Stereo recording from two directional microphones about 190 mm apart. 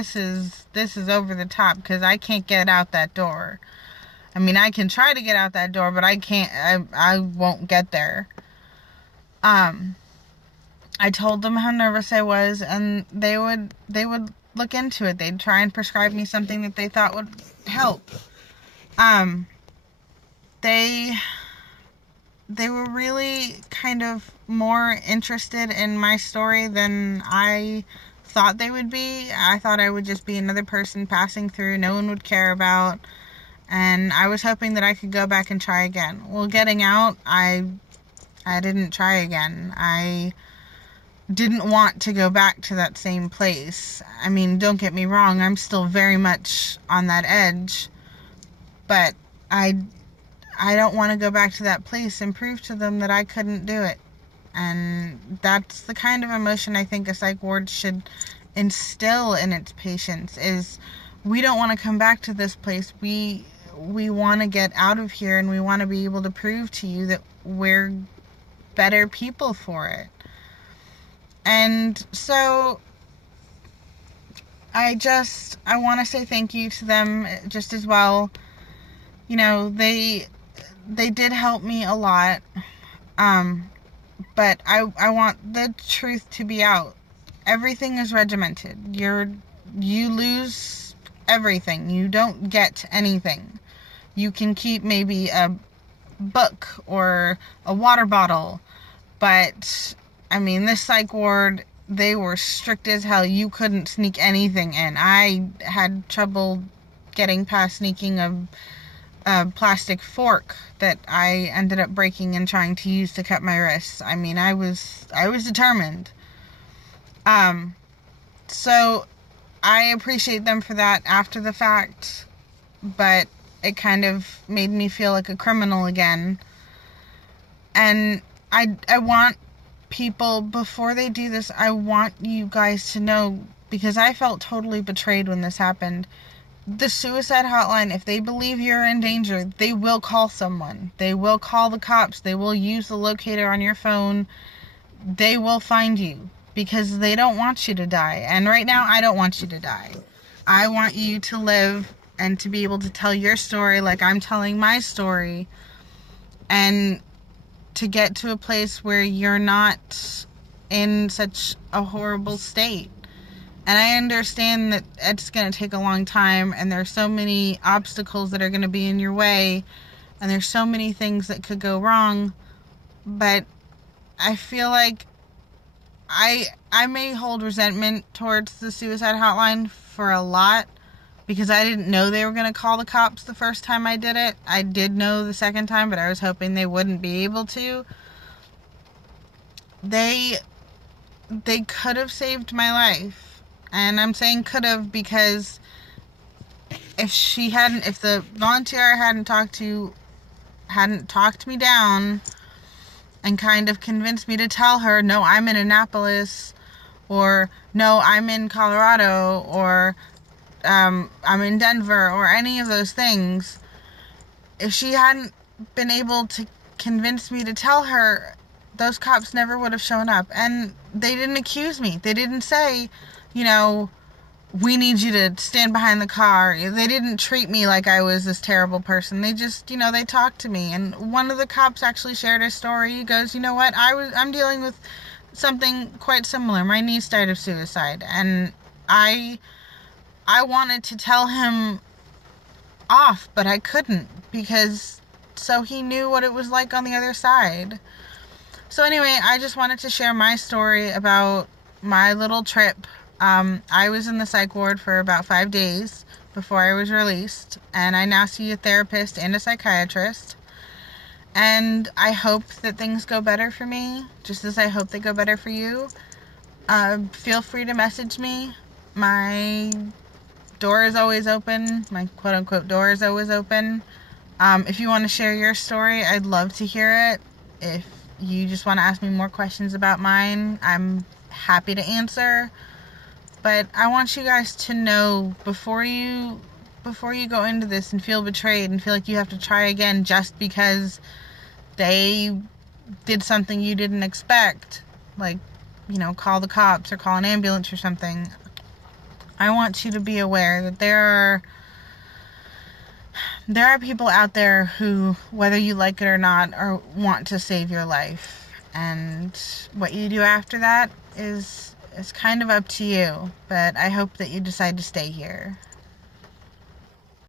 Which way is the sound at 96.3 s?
Centre (ahead or behind).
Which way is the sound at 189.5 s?
Centre (ahead or behind).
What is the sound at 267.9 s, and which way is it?
Speech, 45° left (ahead or behind).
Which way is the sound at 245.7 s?
50° left (ahead or behind).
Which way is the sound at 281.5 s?
5° left (ahead or behind).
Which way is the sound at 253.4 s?
Centre (ahead or behind).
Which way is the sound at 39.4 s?
5° left (ahead or behind).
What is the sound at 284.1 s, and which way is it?
Speech, centre (ahead or behind).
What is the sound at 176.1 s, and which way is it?
Speech, centre (ahead or behind).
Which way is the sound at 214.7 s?
Centre (ahead or behind).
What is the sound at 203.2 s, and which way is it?
Speech, centre (ahead or behind).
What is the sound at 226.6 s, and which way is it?
Speech, centre (ahead or behind).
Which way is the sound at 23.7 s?
Centre (ahead or behind).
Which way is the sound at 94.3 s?
5° left (ahead or behind).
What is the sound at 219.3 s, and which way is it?
Speech, 5° left (ahead or behind).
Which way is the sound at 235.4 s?
Centre (ahead or behind).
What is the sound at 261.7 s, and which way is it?
Speech, centre (ahead or behind).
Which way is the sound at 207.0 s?
Centre (ahead or behind).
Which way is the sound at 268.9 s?
Centre (ahead or behind).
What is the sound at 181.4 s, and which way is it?
Speech, centre (ahead or behind).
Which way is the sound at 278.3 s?
Centre (ahead or behind).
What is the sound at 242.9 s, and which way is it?
Speech, centre (ahead or behind).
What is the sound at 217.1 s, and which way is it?
Speech, centre (ahead or behind).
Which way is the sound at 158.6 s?
Centre (ahead or behind).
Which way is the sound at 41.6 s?
5° left (ahead or behind).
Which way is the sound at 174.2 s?
Centre (ahead or behind).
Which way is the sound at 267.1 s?
Centre (ahead or behind).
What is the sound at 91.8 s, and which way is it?
Speech, centre (ahead or behind).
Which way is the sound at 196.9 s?
Centre (ahead or behind).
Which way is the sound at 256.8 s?
Centre (ahead or behind).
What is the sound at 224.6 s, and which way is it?
Speech, centre (ahead or behind).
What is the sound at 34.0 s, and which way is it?
Speech, 5° left (ahead or behind).